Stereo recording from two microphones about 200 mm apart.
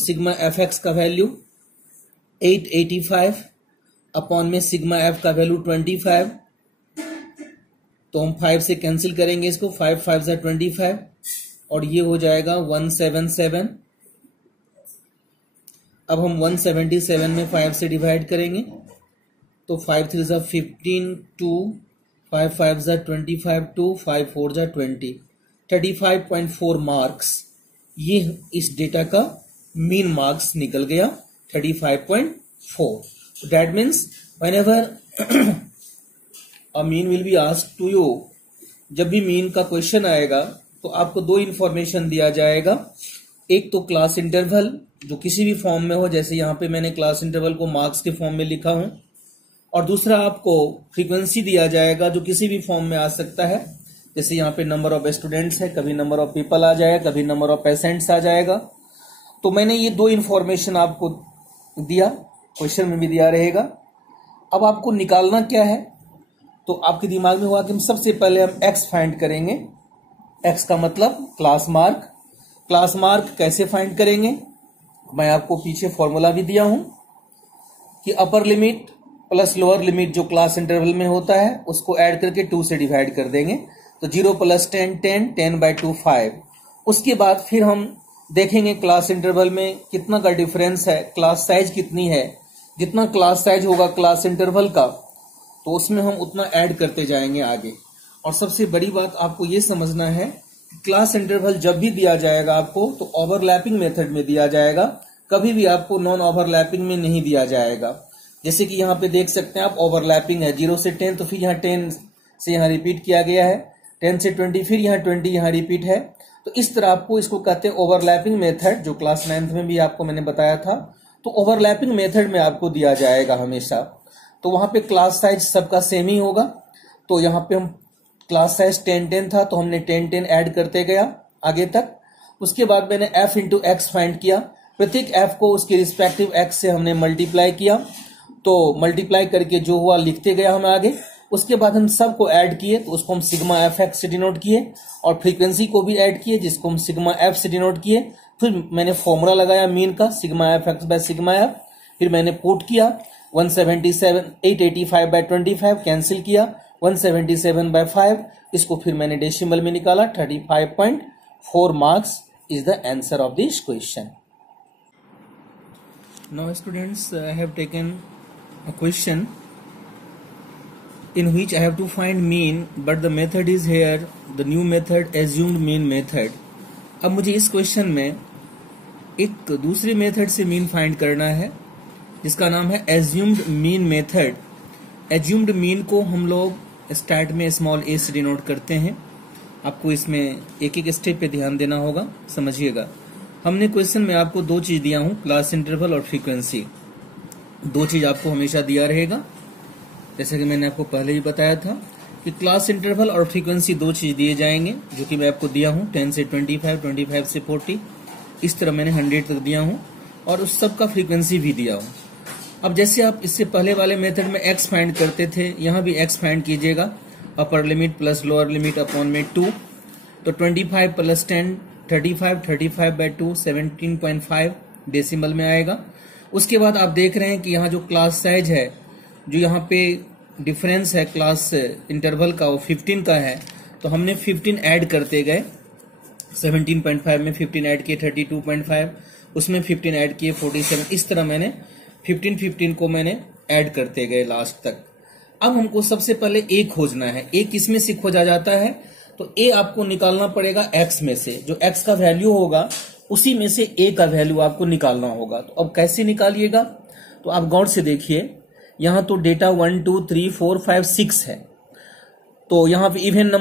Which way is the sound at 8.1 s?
35° left (ahead or behind).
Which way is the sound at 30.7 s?
35° left (ahead or behind).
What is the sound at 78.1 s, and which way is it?
Speech, 30° left (ahead or behind).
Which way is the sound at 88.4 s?
30° left (ahead or behind).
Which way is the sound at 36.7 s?
30° left (ahead or behind).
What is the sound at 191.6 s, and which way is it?
Speech, 35° left (ahead or behind).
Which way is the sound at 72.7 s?
30° left (ahead or behind).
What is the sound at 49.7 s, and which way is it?
Speech, 35° left (ahead or behind).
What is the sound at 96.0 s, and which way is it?
Speech, 30° left (ahead or behind).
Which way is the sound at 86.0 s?
50° left (ahead or behind).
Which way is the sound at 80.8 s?
30° left (ahead or behind).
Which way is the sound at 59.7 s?
25° left (ahead or behind).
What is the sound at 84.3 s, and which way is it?
Speech, 30° left (ahead or behind).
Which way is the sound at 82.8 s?
45° left (ahead or behind).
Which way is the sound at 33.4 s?
35° left (ahead or behind).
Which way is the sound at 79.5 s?
30° left (ahead or behind).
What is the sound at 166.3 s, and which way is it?
Speech, 35° left (ahead or behind).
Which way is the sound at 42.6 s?
50° left (ahead or behind).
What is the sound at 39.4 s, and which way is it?
A man's voice, 30° left (ahead or behind).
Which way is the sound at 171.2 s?
40° left (ahead or behind).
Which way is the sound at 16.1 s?
35° left (ahead or behind).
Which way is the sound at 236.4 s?
40° left (ahead or behind).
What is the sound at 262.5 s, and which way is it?
Speech, 35° left (ahead or behind).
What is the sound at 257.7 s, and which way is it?
Speech, 35° left (ahead or behind).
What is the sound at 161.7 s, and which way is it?
Speech, 35° left (ahead or behind).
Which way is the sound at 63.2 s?
25° left (ahead or behind).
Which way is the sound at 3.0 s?
35° left (ahead or behind).